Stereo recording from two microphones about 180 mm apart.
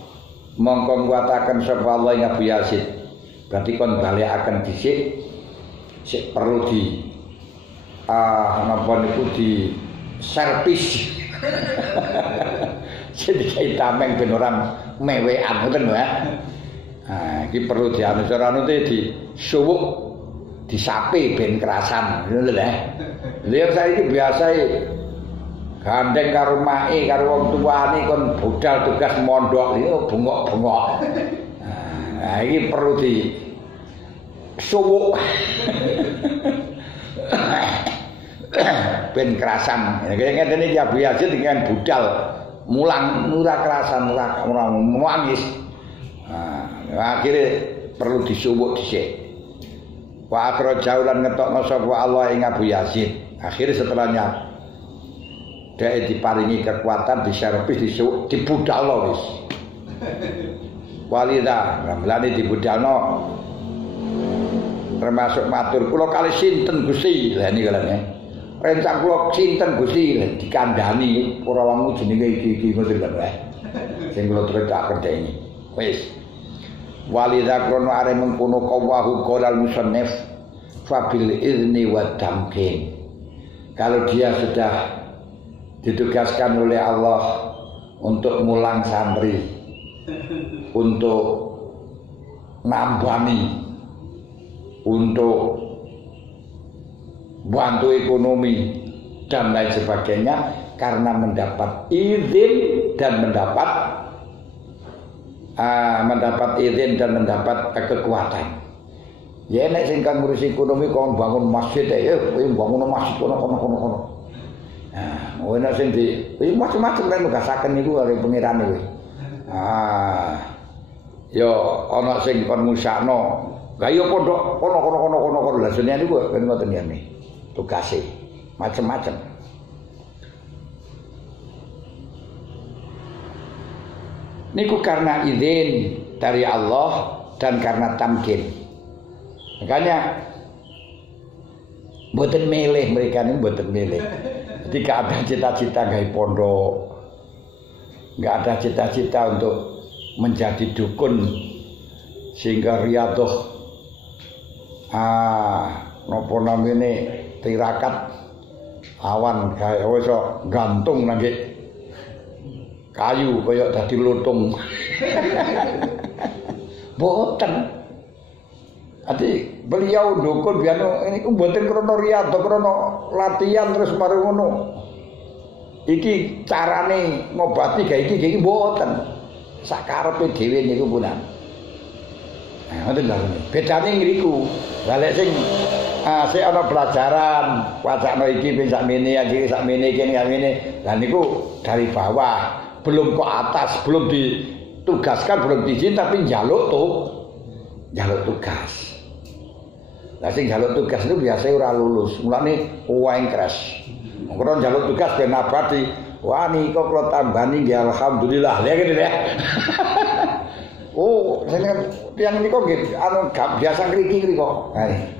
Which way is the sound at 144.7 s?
10° right (ahead or behind).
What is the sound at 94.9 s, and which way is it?
A man's voice, 10° right (ahead or behind).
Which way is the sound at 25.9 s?
10° right (ahead or behind).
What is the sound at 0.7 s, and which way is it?
A man's voice, 10° right (ahead or behind).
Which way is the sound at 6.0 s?
10° right (ahead or behind).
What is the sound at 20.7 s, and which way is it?
A man's voice, 5° right (ahead or behind).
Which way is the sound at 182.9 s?
10° right (ahead or behind).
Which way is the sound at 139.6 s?
10° right (ahead or behind).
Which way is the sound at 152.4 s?
5° right (ahead or behind).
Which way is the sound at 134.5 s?
5° right (ahead or behind).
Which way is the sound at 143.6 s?
10° right (ahead or behind).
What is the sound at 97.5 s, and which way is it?
A man's voice, 10° right (ahead or behind).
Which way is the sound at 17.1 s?
5° right (ahead or behind).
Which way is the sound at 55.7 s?
5° right (ahead or behind).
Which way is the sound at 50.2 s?
5° right (ahead or behind).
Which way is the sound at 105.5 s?
10° right (ahead or behind).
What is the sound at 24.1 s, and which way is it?
Speech, 10° right (ahead or behind).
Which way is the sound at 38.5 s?
5° right (ahead or behind).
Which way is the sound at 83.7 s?
10° right (ahead or behind).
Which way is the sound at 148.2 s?
10° right (ahead or behind).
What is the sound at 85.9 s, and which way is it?
A man's voice, 10° right (ahead or behind).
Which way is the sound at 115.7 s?
10° right (ahead or behind).